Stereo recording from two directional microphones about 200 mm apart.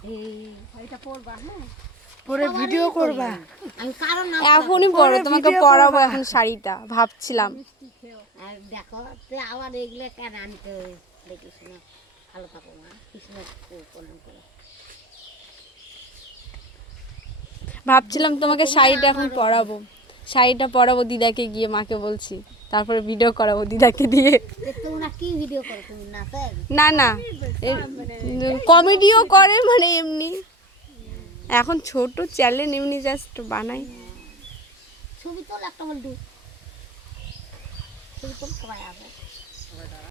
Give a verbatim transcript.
পরে ভিডিও করবা? আমি কারণ না এখনই পরে তোমাকে পরাবো এখন শাড়িটা ভাবছিলাম। আর দেখো তুই আবার এগুলো কেন আনতে দেখিস না, ভালো থাকো মা, কৃষ্ণ প্রণাম করে। ভাবছিলাম তোমাকে শাড়িটা এখন পরাবো, শাড়িটা পরাবো দিদাকে গিয়ে, মাকে বলছি, তারপরে ভিডিও করাবো দিদাকে দিয়ে। না না কমেডিও করে, মানে এমনি এখন ছোট চ্যানেল এমনি জাস্ট বানাই। ছবি তোল একটা বল, ছবি তোল সবাই আসে।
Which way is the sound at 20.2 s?
25° left (ahead or behind).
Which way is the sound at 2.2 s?
Centre (ahead or behind).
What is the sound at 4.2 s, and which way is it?
A woman's voice, 20° left (ahead or behind).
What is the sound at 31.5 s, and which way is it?
Speech, 10° left (ahead or behind).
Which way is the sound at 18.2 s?
25° left (ahead or behind).